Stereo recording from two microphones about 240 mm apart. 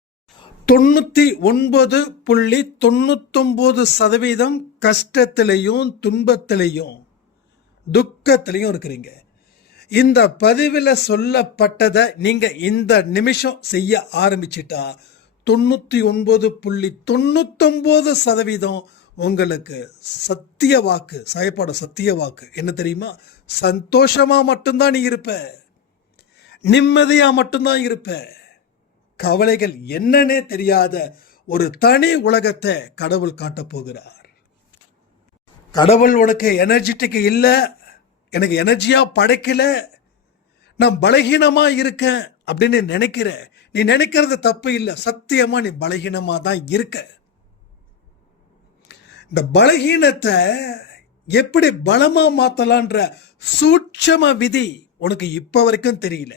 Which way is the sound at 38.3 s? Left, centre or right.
Left.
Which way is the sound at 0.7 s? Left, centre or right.
Left.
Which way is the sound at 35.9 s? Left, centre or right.
Left.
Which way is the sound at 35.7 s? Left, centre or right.
Centre.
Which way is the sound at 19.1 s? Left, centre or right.
Left.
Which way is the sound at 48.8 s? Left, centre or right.
Left.